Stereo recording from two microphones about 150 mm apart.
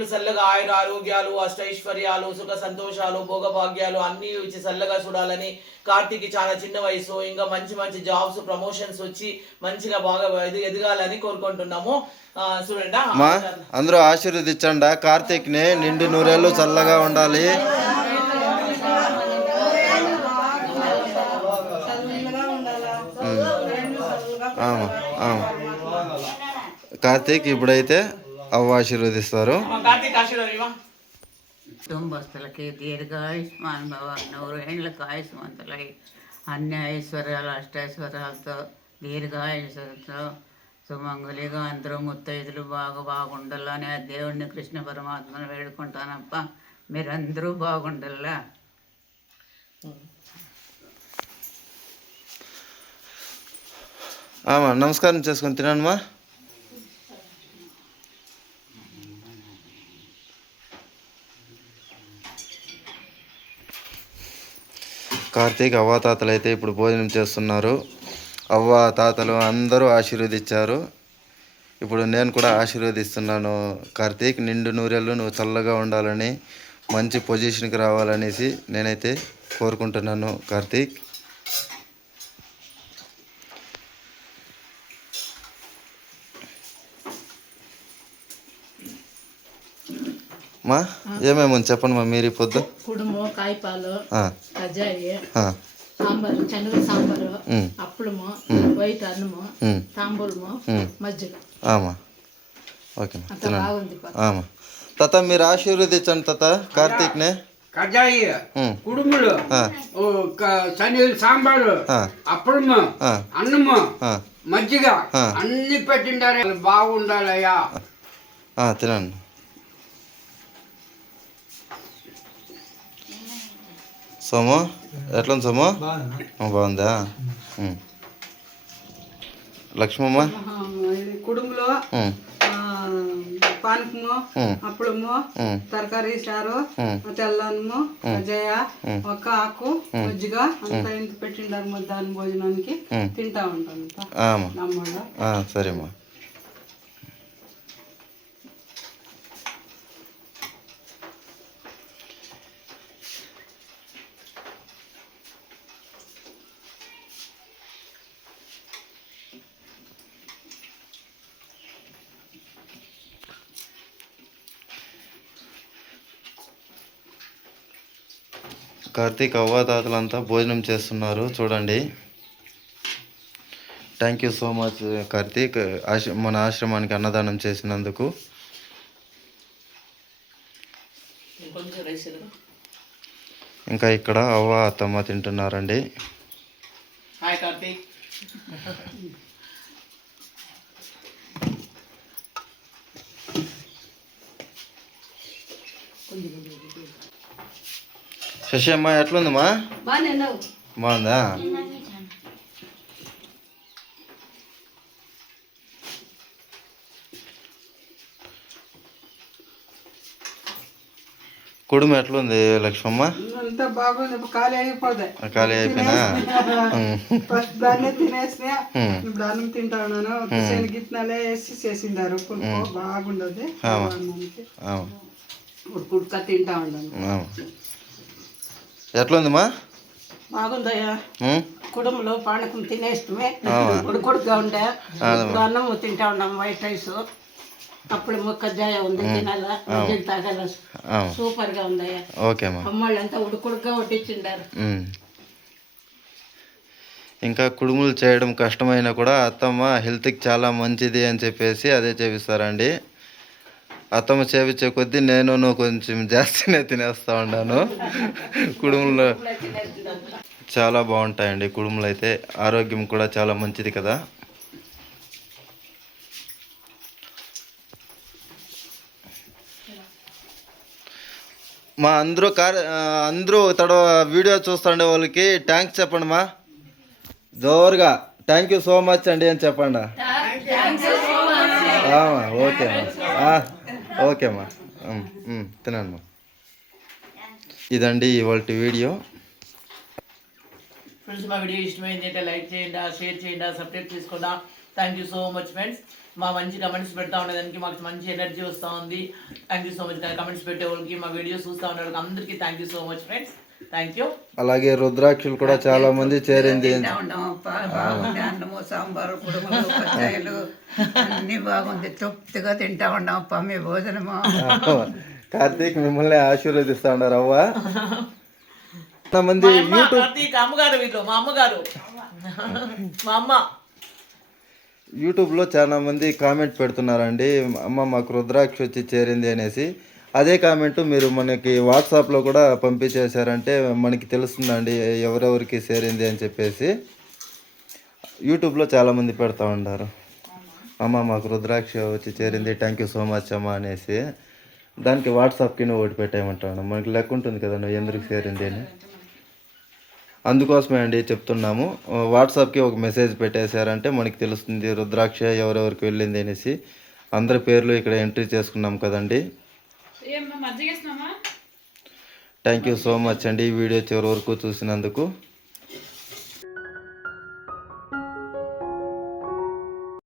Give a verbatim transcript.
చల్లగా ఆయుర ఆరోగ్యాలు అష్టైశ్వర్యాలు సుఖ సంతోషాలు భోగభాగ్యాలు అన్నీ వచ్చి చల్లగా చూడాలని, కార్తీక్ చాలా చిన్న వయసు, ఇంకా మంచి మంచి జాబ్స్ ప్రమోషన్స్ వచ్చి మంచిగా బాగా ఎదగాలని కోరుకుంటున్నాము. చూడండి అందరూ ఆశీర్వదించండి కార్తీక్ ని, నిండి నూరేళ్ళు చల్లగా ఉండాలి. కార్తీక్ ఇప్పుడైతే అవ్వ ఆశీర్వదిస్తారు. కుటుంబస్తులకి దీర్ఘాయుష్మాన్ భవ, నూరేళ్లకు ఆయుష్మంతులై అన్ని ఐశ్వర్యాలు అష్టైశ్వర్యాలతో దీర్ఘాయుషతో సుమంగులిగా అందరూ ముత్తైదులు బాగా బాగుండాలని ఆ దేవుడిని కృష్ణ పరమాత్మను వేడుకుంటానప్ప. మీరందరూ బాగుండాలా. నమస్కారం చేసుకొని తినమ్మా. కార్తీక్ అవ్వ తాతలు అయితే ఇప్పుడు భోజనం చేస్తున్నారు. అవ్వ తాతలు అందరూ ఆశీర్వదించారు. ఇప్పుడు నేను కూడా ఆశీర్వదిస్తున్నాను. కార్తీక్ నిండు నూరేళ్ళు నువ్వు చల్లగా ఉండాలని, మంచి పొజిషన్కి రావాలనేసి నేనైతే కోరుకుంటున్నాను. కార్తీక్ మా ఏమేమో చెప్పండి మా. మీరు పొద్దు కుడుము, కాయపాలు, కజాయి, సాంబారు, శనగ సాంబారు, అప్పులము, వైట్ అన్నము, తాంబూలము, మజ్జిగ. ఆమా ఓకే తినండి. ఆమా తాత మీరు ఆశీర్వదించండి తాత కార్తీక్ నే. కజాయి, కుడుములు, శనగ సాంబారు, అప్పులము, అన్నము, మజ్జిగ అన్ని పెట్టిండారు. బాగుండాలయ్యా. తినండి. సోము ఎట్లా ఉంది సోము? బాగుందా? లక్ష్మమ్మ కుడుములో పానకము, అప్పుడము, తరకారీ చారు, తెల్లన్నము, జయ ఒక్క ఆకు, మజ్జిగ అంతా ఇంత పెట్టిండారు మధ్యాహ్నం భోజనానికి. తింటా ఉంటాను. సరేమ్మా. కార్తీక్ అవ్వ తాతలంతా భోజనం చేస్తున్నారు చూడండి. Thank you so much Karthik, ఆశ్ర మన ఆశ్రమానికి అన్నదానం చేసినందుకు. ఇంకా ఇక్కడ అవ్వ అత్తమ్మ తింటున్నారండి. హాయ్ కార్తీక్. శశి అమ్మ ఎట్లుందమ్మా? బాగుందా? కుడుము ఎట్లుంది లక్ష్మమ్మ? అంతా బాగుంది. ఖాళీ అయిపోతాయి. ఖాళీ అయిపోయినా ఫస్ట్ దాన్ని తినేసినా ఇప్పుడు అన్నం తింటా ఉన్నాను. శనగిత్తనాలే వేసి చేసిండారు పులుపు బాగుండదు. ఉడక తింటా ఉన్నాను. ఎట్లుందమ్మా? బాగుందయ్యా. కుటుంబంలో పానకం తినేస్తమే ఉడుకుడుగా ఉండే అన్నం తింటా ఉన్నాం. వైట్ రైస్ అప్పుడు మొక్కజాయ ఉంది తినాలా మజ్జిగ తాగాల. సూపర్ గా ఉందయ్యా. అమ్మాళ్ళంతా ఉడుకుడుగా వడ్డించిండారు. ఇంకా కుడుములు చేయడం కష్టమైనా కూడా అత్తమ్మ హెల్త్కి చాలా మంచిది అని చెప్పేసి అదే చేపిస్తారండి. అత్తమ్మ చేపించే కొద్దీ నేను కొంచెం జాస్తినే తినేస్తూ ఉన్నాను. కుడుములు చాలా బాగుంటాయండి. కుడుములు అయితే ఆరోగ్యం కూడా చాలా మంచిది కదా. మా అందరూ కార్ అందరూ తడ వీడియో చూస్తుండే వాళ్ళకి థ్యాంక్స్ చెప్పండి మా. జోరుగా థ్యాంక్ యూ సో మచ్ అండి అని చెప్పండి. ఓకేమ్మా ఓకేమ్మా తినండి మా. ఇదండి ఇవాళ వీడియో. ఫ్రెండ్స్ మా వీడియో ఇష్టమైంది లైక్ చేయండి, షేర్ చేయండి, సబ్స్క్రైబ్ చేసుకోండి. Thank you so much friends. మా మంచి కమెంట్స్ పెడతా ఉండేదానికి మాకు మంచి ఎనర్జీ వస్తూ ఉంది. Thank you so much. Comments పెట్టే వాళ్ళకి మా వీడియోస్ చూస్తూ ఉండే వాళ్ళకి అందరికీ thank you so much friends. Thank you. అలాగే రుద్రాక్షలు కూడా చాలా మంది చేరింది. సాంబారు కుడుములు పచ్చాయలు అన్ని బాగుంది. తృప్తిగా తింటా ఉన్నాం. పమ్మి భోజనము. కార్తీక్ మిమ్మల్ని ఆశీర్వదిస్తా ఉన్నారు అవ్వ. మంది కార్తీక్ అమ్మగారు వీళ్ళు మా అమ్మగారు మా అమ్మ యూట్యూబ్లో చాలా మంది కామెంట్ పెడుతున్నారండి, అమ్మ మాకు రుద్రాక్ష వచ్చి చేరింది అనేసి. అదే కామెంటు మీరు మనకి వాట్సాప్లో కూడా పంపించేశారంటే మనకి తెలుస్తుందండి ఎవరెవరికి చేరింది అని చెప్పేసి. యూట్యూబ్లో చాలామంది పెడతా ఉన్నారు, అమ్మ మాకు రుద్రాక్ష వచ్చి చేరింది, థ్యాంక్ యూ సో మచ్ అమ్మ అనేసి. దానికి వాట్సాప్కి నువ్వు ఒకటి పెట్టేయమంటాను, మనకి లెక్క ఉంటుంది కదా నువ్వు ఎందుకు చేరింది అని. అందుకోసమే అండి చెప్తున్నాము. వాట్సాప్కి ఒక మెసేజ్ పెట్టేశారంటే మనకి తెలుస్తుంది రుద్రాక్ష ఎవరెవరికి వెళ్ళింది అనేసి. అందరి పేర్లు ఇక్కడ ఎంట్రీ చేసుకున్నాం కదండి. థ్యాంక్ యూ సో మచ్ అండి ఈ వీడియో చివరి వరకు చూసినందుకు.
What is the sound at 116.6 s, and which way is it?
Speech, 25° left (ahead or behind).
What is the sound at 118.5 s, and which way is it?
Speech, 5° right (ahead or behind).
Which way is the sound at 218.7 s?
Centre (ahead or behind).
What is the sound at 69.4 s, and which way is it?
Speech, 5° right (ahead or behind).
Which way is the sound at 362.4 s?
10° right (ahead or behind).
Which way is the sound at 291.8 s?
15° left (ahead or behind).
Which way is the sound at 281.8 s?
10° right (ahead or behind).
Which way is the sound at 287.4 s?
5° right (ahead or behind).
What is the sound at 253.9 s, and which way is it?
Speech, 5° left (ahead or behind).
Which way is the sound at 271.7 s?
5° right (ahead or behind).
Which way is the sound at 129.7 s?
Centre (ahead or behind).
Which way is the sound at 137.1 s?
15° left (ahead or behind).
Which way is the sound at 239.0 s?
5° left (ahead or behind).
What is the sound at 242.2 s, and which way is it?
Speech, 5° left (ahead or behind).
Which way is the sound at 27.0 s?
Centre (ahead or behind).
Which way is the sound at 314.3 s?
15° left (ahead or behind).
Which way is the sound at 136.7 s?
Centre (ahead or behind).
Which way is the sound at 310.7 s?
65° left (ahead or behind).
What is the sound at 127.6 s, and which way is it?
Speech, 15° right (ahead or behind).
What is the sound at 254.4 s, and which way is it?
Speech, 5° left (ahead or behind).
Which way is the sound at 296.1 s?
15° left (ahead or behind).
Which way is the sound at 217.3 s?
10° left (ahead or behind).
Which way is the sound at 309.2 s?
65° left (ahead or behind).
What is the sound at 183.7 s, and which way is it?
Speech, 15° left (ahead or behind).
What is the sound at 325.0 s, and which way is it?
Speech, 10° left (ahead or behind).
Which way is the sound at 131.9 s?
5° left (ahead or behind).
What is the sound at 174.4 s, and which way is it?
Speech, 20° left (ahead or behind).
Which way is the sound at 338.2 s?
5° left (ahead or behind).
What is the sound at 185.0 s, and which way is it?
Speech, 5° left (ahead or behind).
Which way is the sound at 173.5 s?
Centre (ahead or behind).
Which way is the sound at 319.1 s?
10° left (ahead or behind).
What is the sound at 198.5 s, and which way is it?
Speech, 5° left (ahead or behind).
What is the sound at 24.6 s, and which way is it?
A man's voice, centre (ahead or behind).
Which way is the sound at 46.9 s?
5° right (ahead or behind).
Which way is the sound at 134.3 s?
Centre (ahead or behind).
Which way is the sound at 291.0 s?
40° left (ahead or behind).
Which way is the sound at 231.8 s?
25° left (ahead or behind).